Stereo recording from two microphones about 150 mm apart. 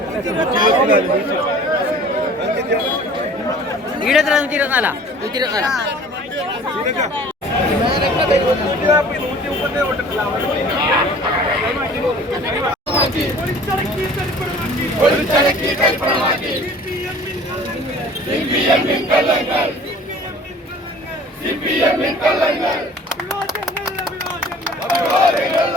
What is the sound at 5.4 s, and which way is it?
Speech, 25° right (ahead or behind).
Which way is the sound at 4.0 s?
Centre (ahead or behind).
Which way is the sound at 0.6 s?
65° right (ahead or behind).